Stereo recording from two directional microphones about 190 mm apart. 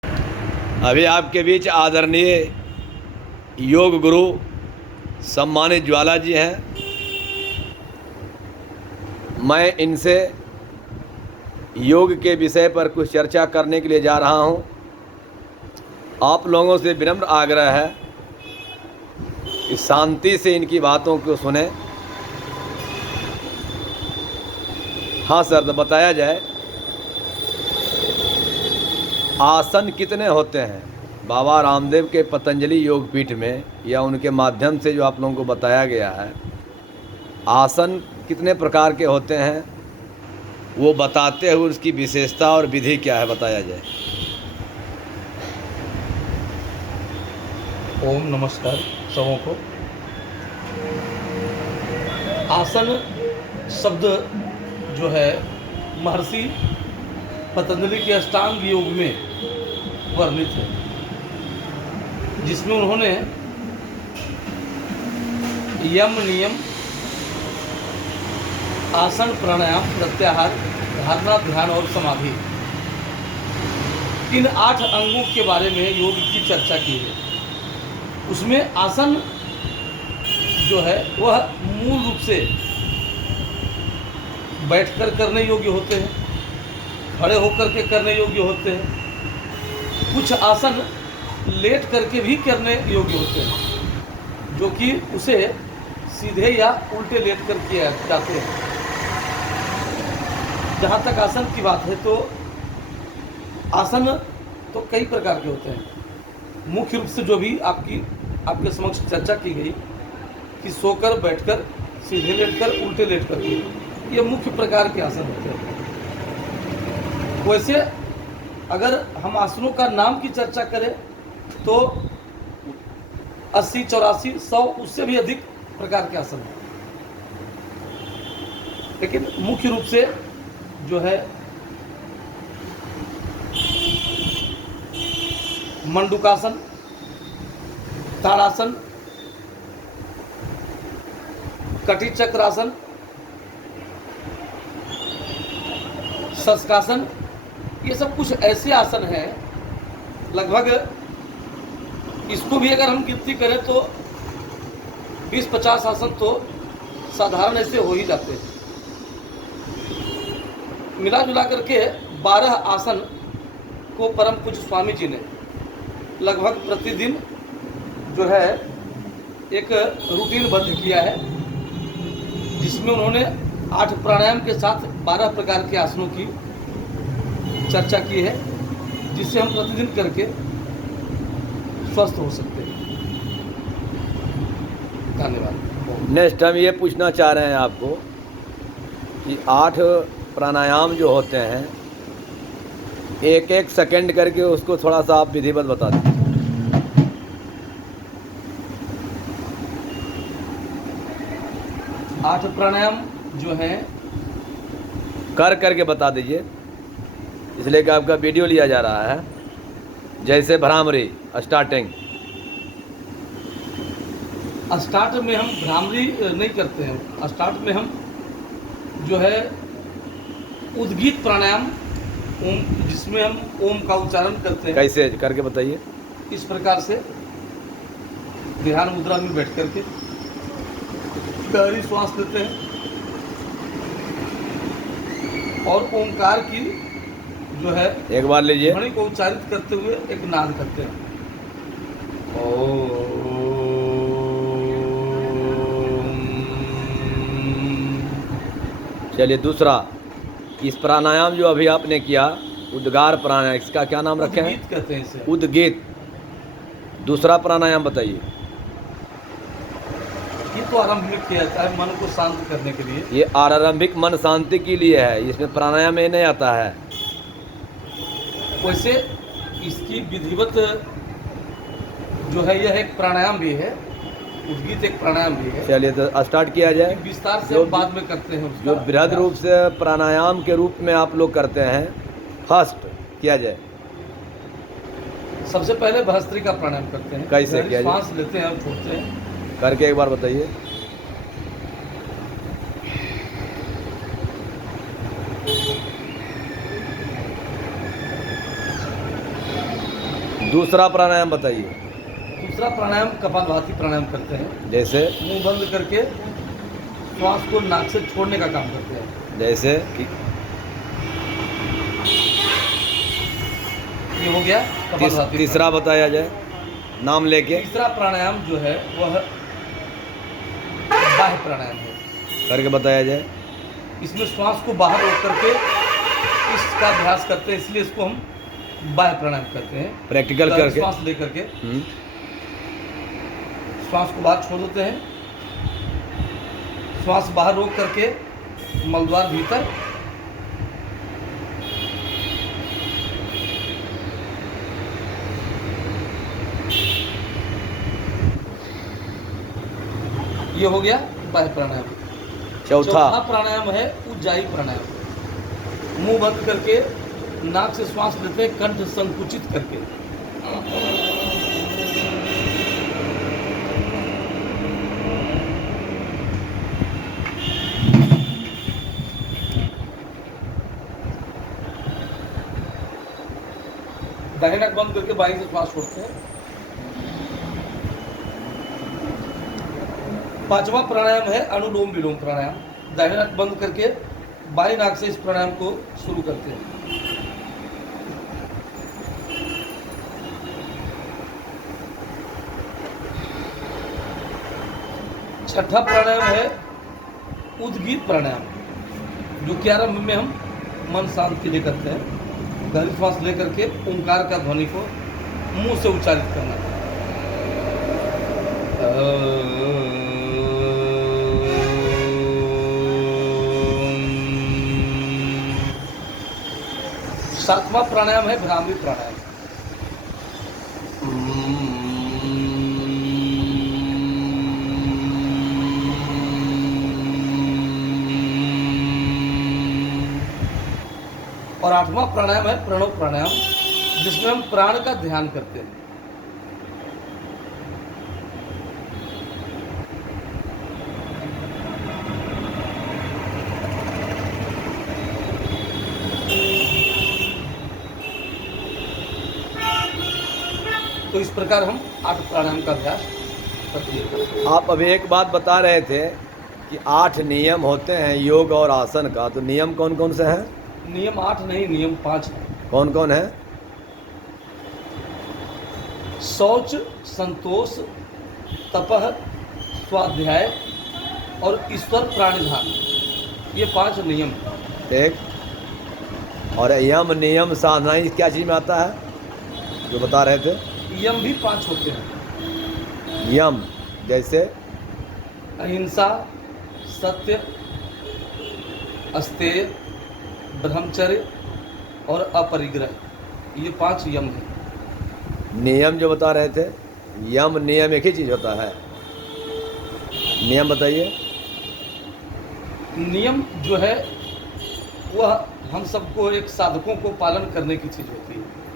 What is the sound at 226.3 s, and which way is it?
Speech, 20° left (ahead or behind).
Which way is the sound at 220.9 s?
20° left (ahead or behind).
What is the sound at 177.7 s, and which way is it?
A man's voice, 20° left (ahead or behind).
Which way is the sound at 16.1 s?
10° right (ahead or behind).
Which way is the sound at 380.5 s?
20° left (ahead or behind).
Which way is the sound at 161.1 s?
20° left (ahead or behind).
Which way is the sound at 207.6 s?
10° right (ahead or behind).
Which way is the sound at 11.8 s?
10° right (ahead or behind).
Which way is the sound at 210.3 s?
10° right (ahead or behind).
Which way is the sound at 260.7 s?
15° left (ahead or behind).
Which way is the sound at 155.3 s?
20° left (ahead or behind).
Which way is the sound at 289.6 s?
10° right (ahead or behind).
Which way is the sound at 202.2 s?
15° left (ahead or behind).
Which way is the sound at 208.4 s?
10° right (ahead or behind).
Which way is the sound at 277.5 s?
20° left (ahead or behind).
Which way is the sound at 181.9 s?
20° left (ahead or behind).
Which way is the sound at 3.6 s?
5° right (ahead or behind).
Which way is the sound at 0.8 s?
5° right (ahead or behind).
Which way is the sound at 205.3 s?
10° right (ahead or behind).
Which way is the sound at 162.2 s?
20° left (ahead or behind).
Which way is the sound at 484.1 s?
15° right (ahead or behind).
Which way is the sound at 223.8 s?
15° left (ahead or behind).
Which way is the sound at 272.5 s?
20° left (ahead or behind).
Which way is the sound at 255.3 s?
10° right (ahead or behind).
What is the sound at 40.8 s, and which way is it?
A man's voice, 5° right (ahead or behind).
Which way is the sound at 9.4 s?
5° right (ahead or behind).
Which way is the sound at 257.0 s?
5° right (ahead or behind).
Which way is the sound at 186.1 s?
10° right (ahead or behind).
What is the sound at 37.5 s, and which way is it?
A man's voice, 5° right (ahead or behind).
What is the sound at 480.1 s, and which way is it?
Speech, 15° right (ahead or behind).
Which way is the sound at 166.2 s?
25° left (ahead or behind).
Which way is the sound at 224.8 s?
10° right (ahead or behind).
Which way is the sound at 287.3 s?
10° right (ahead or behind).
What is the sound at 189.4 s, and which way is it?
Speech, 10° right (ahead or behind).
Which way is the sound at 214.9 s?
60° left (ahead or behind).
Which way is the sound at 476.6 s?
15° right (ahead or behind).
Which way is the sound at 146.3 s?
20° left (ahead or behind).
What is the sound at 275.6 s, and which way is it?
A man's voice, 15° right (ahead or behind).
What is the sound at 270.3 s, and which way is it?
Speech, 30° left (ahead or behind).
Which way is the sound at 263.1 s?
10° right (ahead or behind).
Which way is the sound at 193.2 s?
10° right (ahead or behind).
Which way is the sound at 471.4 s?
25° left (ahead or behind).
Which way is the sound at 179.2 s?
20° left (ahead or behind).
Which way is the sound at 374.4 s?
25° left (ahead or behind).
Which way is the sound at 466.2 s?
20° left (ahead or behind).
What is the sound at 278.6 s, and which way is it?
A man's voice, 10° right (ahead or behind).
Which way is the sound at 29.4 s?
10° right (ahead or behind).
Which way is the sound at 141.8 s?
20° left (ahead or behind).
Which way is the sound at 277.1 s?
20° left (ahead or behind).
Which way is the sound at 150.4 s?
20° left (ahead or behind).